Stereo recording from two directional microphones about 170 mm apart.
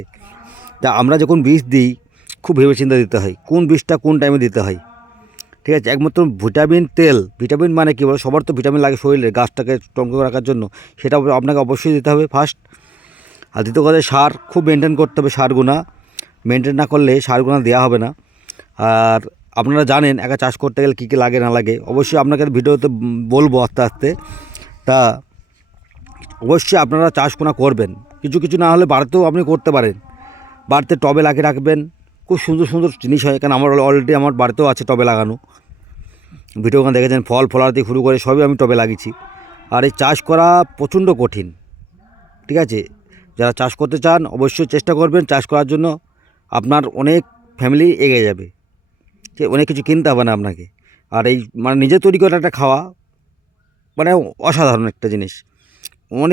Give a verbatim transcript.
তা আমরা যখন বীজ দিই খুব ভেবে চিন্তা দিতে হয় কোন বীজটা কোন টাইমে দিতে হয়, ঠিক আছে। একমাত্র ভিটামিন তেল, ভিটামিন মানে কী বলে, সবার তো ভিটামিন লাগে শরীরে গাছটাকে স্ট্রং করে রাখার জন্য, সেটা আপনাকে অবশ্যই দিতে হবে ফার্স্ট। আর দ্বিতীয় কথা সার খুব মেনটেন করতে হবে, সারগুনা মেনটেন না করলে সারগুনা দেওয়া হবে না। আর আপনারা জানেন একা চাষ করতে গেলে কী কী লাগে না লাগে, অবশ্যই আপনাকে ভিডিওতে বলবো আস্তে আস্তে। তা অবশ্যই আপনারা চাষগুনা করবেন, কিছু কিছু না হলে বাড়িতেও আপনি করতে পারেন, বাড়িতে টবে লাগিয়ে রাখবেন, খুব সুন্দর সুন্দর জিনিস হয়। কারণ আমার অলরেডি আমার বাড়িতেও আছে টবে লাগানো, ভিডিওখানে দেখেছেন ফল ফলার থেকে শুরু করে সবই আমি টবে লাগিয়েছি। আর এই চাষ করা প্রচণ্ড কঠিন, ঠিক আছে। যারা চাষ করতে চান অবশ্যই চেষ্টা করবেন চাষ করার জন্য, আপনার অনেক ফ্যামিলি এগিয়ে যাবে, ঠিক, অনেক কিছু কিনতে হবে না আপনাকে। আর এই মানে নিজে তৈরি করে একটা খাওয়া মানে অসাধারণ একটা জিনিস, অনেক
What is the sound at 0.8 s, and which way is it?
A man's voice, 25° right (ahead or behind).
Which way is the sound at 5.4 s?
20° right (ahead or behind).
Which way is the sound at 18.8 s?
15° right (ahead or behind).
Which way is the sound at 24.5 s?
25° right (ahead or behind).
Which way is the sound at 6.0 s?
15° right (ahead or behind).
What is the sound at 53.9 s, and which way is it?
A man's voice, 20° right (ahead or behind).